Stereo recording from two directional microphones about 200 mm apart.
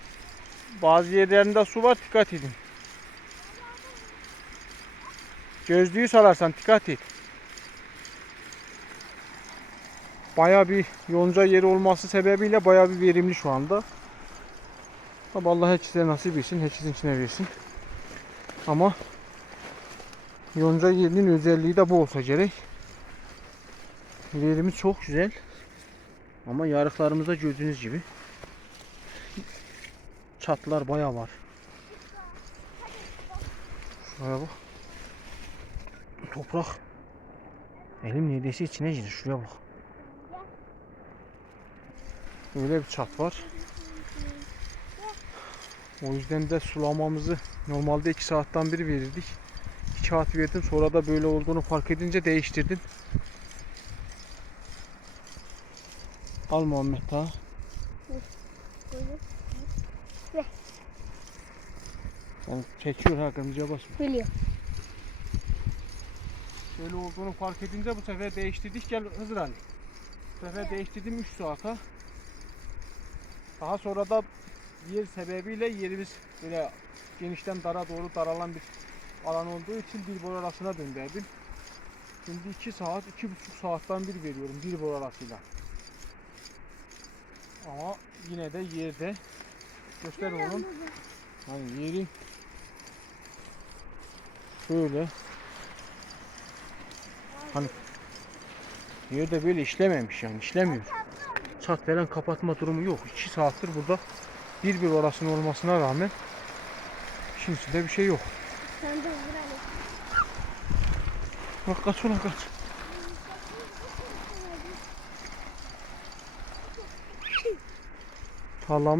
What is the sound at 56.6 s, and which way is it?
Speech, 30° left (ahead or behind).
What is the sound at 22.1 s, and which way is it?
Speech, 10° left (ahead or behind).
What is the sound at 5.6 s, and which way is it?
Speech, 10° left (ahead or behind).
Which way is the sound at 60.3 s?
15° right (ahead or behind).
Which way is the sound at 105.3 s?
5° right (ahead or behind).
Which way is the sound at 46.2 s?
15° left (ahead or behind).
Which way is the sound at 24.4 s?
10° left (ahead or behind).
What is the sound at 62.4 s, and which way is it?
Speech, 30° left (ahead or behind).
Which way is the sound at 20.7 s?
15° left (ahead or behind).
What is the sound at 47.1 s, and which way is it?
Speech, 20° left (ahead or behind).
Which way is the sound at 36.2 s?
10° right (ahead or behind).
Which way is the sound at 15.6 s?
20° left (ahead or behind).